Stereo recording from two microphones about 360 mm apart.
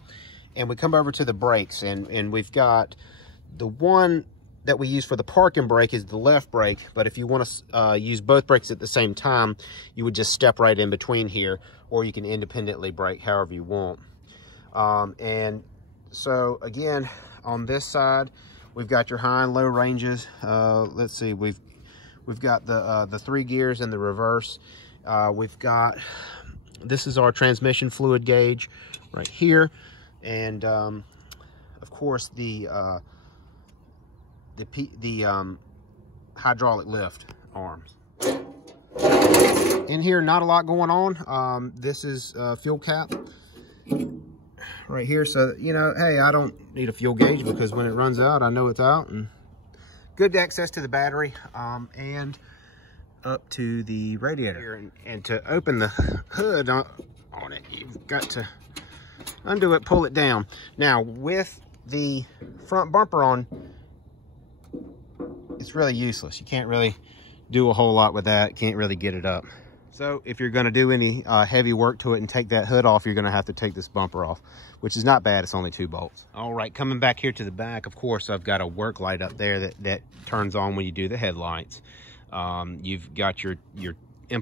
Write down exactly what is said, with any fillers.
And we come over to the brakes, and, and we've got the one that we use for the parking brake is the left brake, but if you want to uh, use both brakes at the same time, you would just step right in between here, or you can independently brake however you want. Um, and so again, on this side, we've got your high and low ranges. Uh, let's see, we've we've got the uh, the three gears and the reverse. Uh, we've got, this is our transmission fluid gauge right here, and um, of course the uh, the P, the um, hydraulic lift arms. In here, not a lot going on. Um, this is uh, fuel cap right here, so you know, hey, I don't need a fuel gauge because when it runs out, I know it's out. And good access to the battery um, and up to the radiator. And, and to open the hood on, on it, you've got to undo it, pull it down. Now with the front bumper on, it's really useless. You can't really do a whole lot with that. Can't really get it up. So if you're going to do any uh, heavy work to it and take that hood off, you're going to have to take this bumper off, which is not bad. It's only two bolts. All right, coming back here to the back, of course, I've got a work light up there that, that turns on when you do the headlights. Um, you've got your, your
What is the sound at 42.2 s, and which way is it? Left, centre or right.
Speech, centre.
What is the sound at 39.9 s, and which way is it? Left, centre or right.
Speech, centre.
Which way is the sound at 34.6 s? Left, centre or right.
Centre.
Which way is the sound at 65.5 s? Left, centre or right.
Centre.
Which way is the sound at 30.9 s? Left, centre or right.
Centre.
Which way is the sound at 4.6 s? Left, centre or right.
Centre.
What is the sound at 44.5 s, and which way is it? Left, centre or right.
Speech, centre.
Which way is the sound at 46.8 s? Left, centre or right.
Centre.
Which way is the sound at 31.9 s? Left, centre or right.
Centre.